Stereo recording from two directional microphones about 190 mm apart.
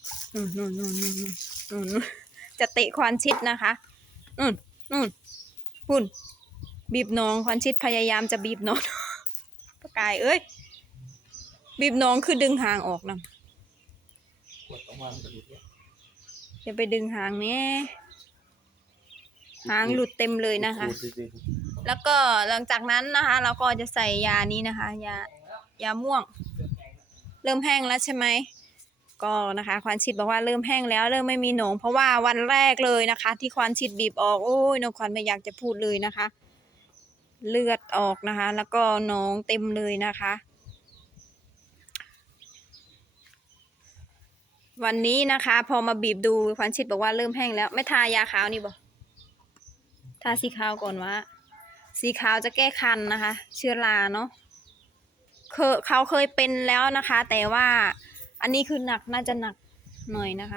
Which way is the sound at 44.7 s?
5° left (ahead or behind).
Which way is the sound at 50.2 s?
25° left (ahead or behind).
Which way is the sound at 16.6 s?
10° left (ahead or behind).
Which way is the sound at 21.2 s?
15° right (ahead or behind).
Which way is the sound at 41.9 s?
5° left (ahead or behind).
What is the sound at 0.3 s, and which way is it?
Speech, centre (ahead or behind).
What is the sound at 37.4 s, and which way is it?
Speech, 10° left (ahead or behind).